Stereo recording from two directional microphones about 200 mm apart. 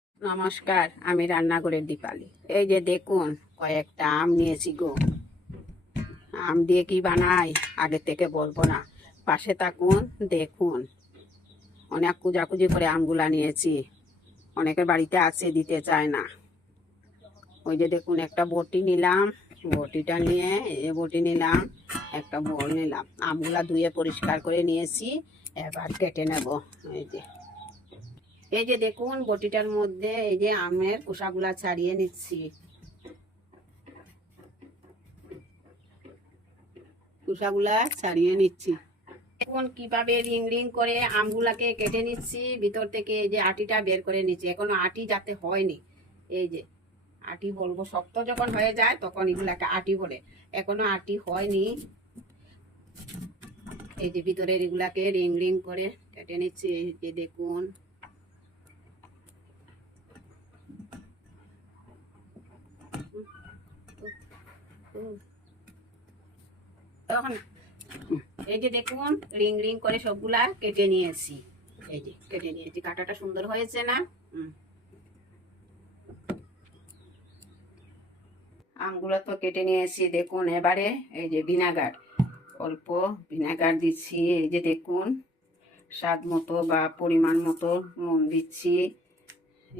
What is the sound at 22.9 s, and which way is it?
Speech, 10° left (ahead or behind).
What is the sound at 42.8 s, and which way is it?
A woman's voice, 45° right (ahead or behind).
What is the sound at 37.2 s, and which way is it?
Speech, 35° right (ahead or behind).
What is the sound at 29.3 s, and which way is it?
A woman's voice, 45° right (ahead or behind).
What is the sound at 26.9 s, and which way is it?
Speech, 10° left (ahead or behind).